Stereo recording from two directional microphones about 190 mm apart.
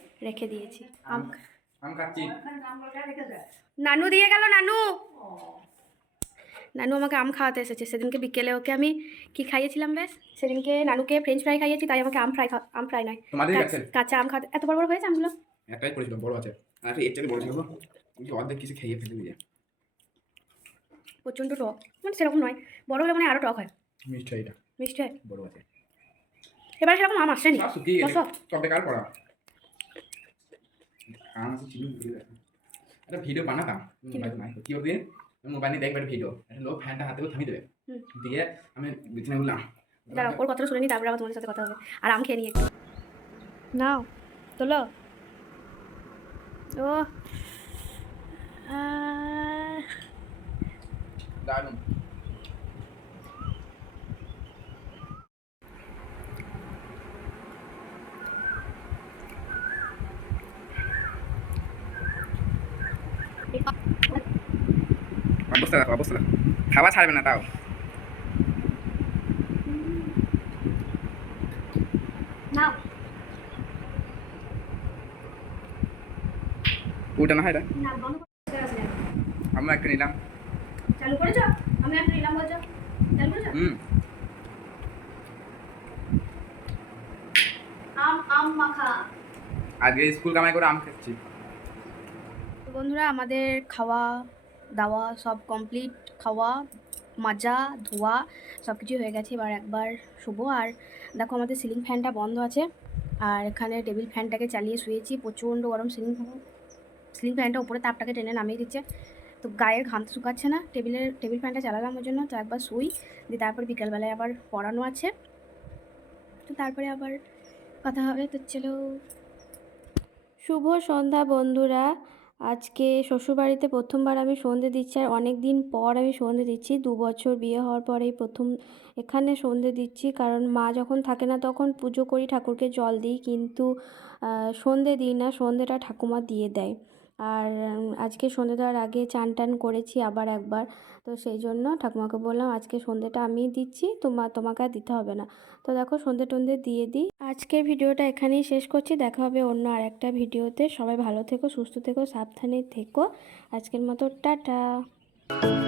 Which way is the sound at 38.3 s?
70° left (ahead or behind).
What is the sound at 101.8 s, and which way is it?
A woman's voice, 25° left (ahead or behind).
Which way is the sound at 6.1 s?
Centre (ahead or behind).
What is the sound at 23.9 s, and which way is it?
Speech, 60° left (ahead or behind).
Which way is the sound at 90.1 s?
10° right (ahead or behind).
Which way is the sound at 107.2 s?
10° left (ahead or behind).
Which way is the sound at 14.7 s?
15° left (ahead or behind).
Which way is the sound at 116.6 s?
5° left (ahead or behind).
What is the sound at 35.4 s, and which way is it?
Speech, 65° left (ahead or behind).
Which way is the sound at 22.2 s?
10° left (ahead or behind).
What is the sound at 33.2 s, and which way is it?
Speech, 60° left (ahead or behind).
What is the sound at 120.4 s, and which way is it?
A woman's voice, 35° right (ahead or behind).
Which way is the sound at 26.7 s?
5° left (ahead or behind).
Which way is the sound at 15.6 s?
55° left (ahead or behind).